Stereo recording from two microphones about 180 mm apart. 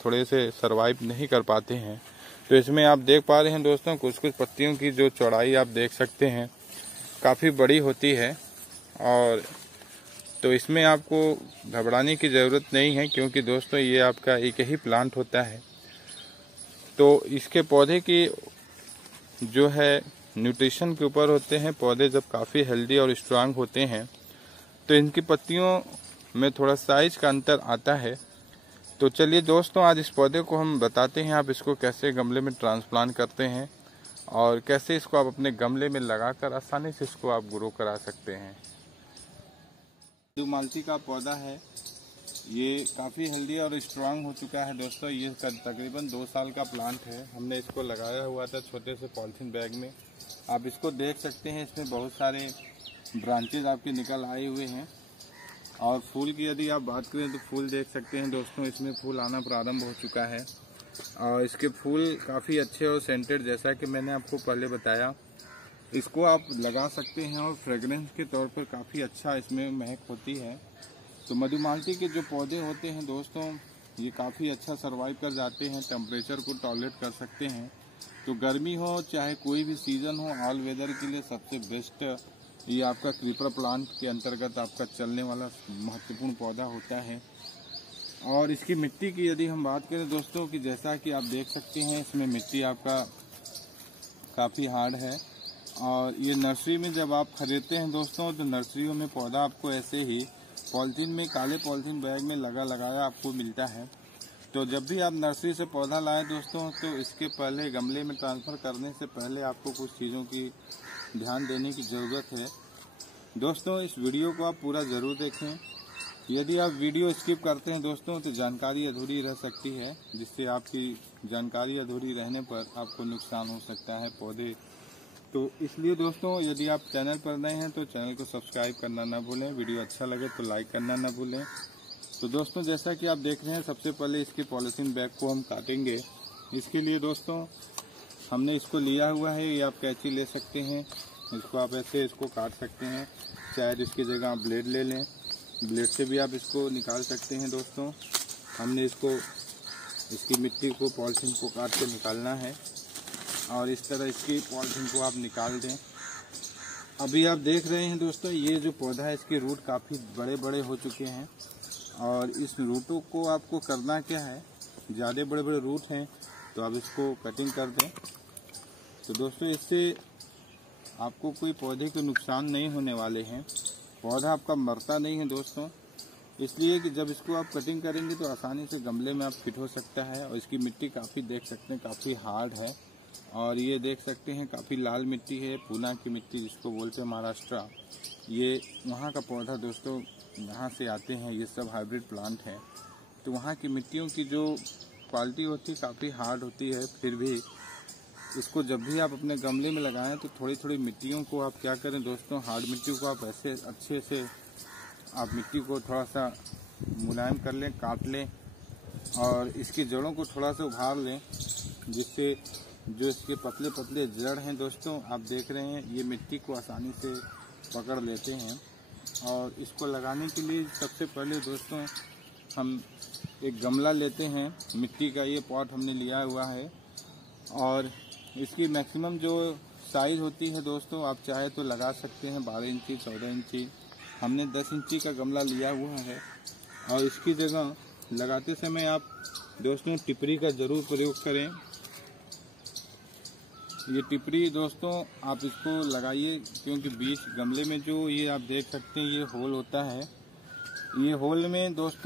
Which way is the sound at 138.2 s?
30° left (ahead or behind).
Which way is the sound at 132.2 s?
30° left (ahead or behind).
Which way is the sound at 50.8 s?
30° left (ahead or behind).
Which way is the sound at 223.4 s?
25° left (ahead or behind).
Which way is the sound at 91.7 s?
35° left (ahead or behind).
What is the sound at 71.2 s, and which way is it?
Speech, 30° left (ahead or behind).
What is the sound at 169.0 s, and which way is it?
Speech, 25° left (ahead or behind).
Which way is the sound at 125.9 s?
30° left (ahead or behind).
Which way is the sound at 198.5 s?
25° left (ahead or behind).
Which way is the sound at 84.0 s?
35° left (ahead or behind).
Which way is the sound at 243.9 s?
35° left (ahead or behind).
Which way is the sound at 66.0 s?
45° left (ahead or behind).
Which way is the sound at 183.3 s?
30° left (ahead or behind).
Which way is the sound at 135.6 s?
40° left (ahead or behind).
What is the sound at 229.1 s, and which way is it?
Speech, 30° left (ahead or behind).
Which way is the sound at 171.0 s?
25° left (ahead or behind).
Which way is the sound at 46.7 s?
20° left (ahead or behind).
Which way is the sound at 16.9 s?
Centre (ahead or behind).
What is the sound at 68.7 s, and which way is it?
Speech, 45° left (ahead or behind).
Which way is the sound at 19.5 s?
Centre (ahead or behind).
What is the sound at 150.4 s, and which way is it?
A man's voice, 15° left (ahead or behind).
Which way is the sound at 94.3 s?
30° left (ahead or behind).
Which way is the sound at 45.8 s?
35° left (ahead or behind).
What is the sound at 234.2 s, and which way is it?
Speech, 35° left (ahead or behind).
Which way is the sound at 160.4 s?
20° left (ahead or behind).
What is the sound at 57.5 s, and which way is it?
Speech, 50° left (ahead or behind).